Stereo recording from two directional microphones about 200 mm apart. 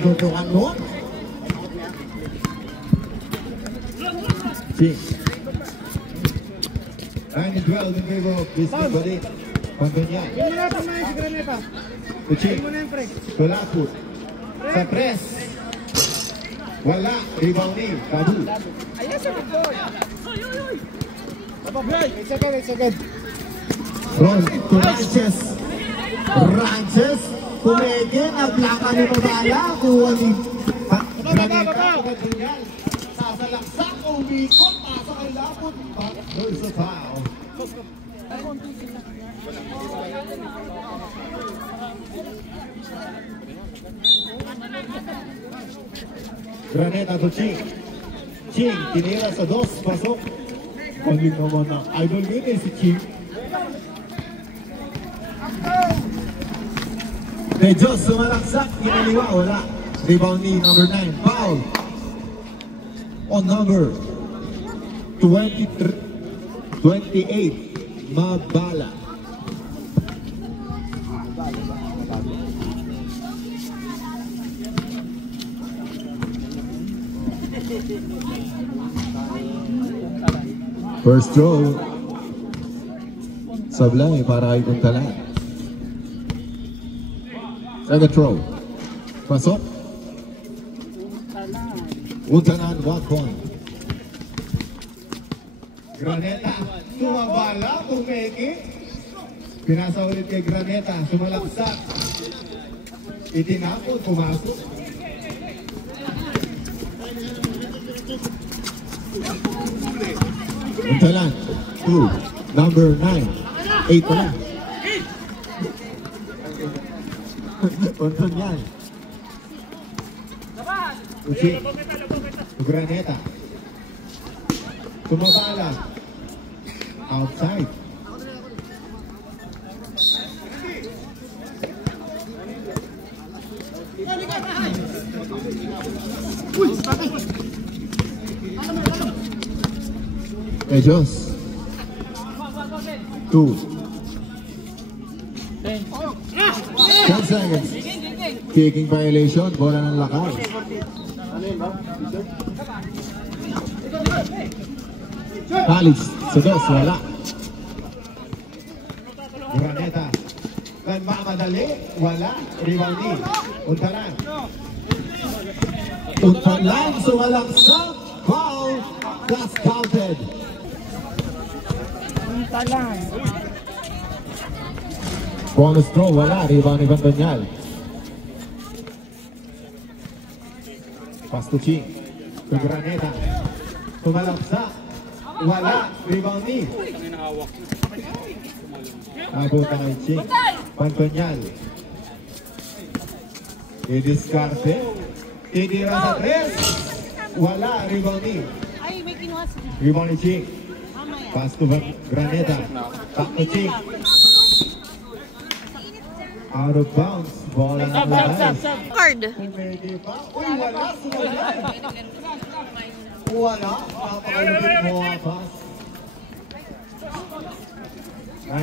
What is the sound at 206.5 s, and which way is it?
Speech, 35° left (ahead or behind).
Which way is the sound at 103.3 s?
50° left (ahead or behind).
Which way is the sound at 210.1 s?
30° left (ahead or behind).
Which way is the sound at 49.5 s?
35° left (ahead or behind).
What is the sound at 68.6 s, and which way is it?
A man's voice, 30° left (ahead or behind).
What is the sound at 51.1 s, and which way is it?
A man's voice, 40° left (ahead or behind).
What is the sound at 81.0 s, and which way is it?
Speech, 15° left (ahead or behind).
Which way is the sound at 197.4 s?
35° left (ahead or behind).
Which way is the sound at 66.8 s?
25° left (ahead or behind).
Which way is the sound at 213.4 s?
30° left (ahead or behind).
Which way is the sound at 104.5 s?
30° left (ahead or behind).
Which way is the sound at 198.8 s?
25° left (ahead or behind).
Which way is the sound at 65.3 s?
15° left (ahead or behind).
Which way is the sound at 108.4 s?
10° left (ahead or behind).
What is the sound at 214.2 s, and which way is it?
Speech, 55° left (ahead or behind).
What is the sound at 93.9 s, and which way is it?
Run, 15° left (ahead or behind).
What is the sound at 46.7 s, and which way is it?
A man's voice, 35° left (ahead or behind).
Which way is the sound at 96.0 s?
45° left (ahead or behind).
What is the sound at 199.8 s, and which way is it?
Speech, 40° left (ahead or behind).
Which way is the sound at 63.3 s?
15° left (ahead or behind).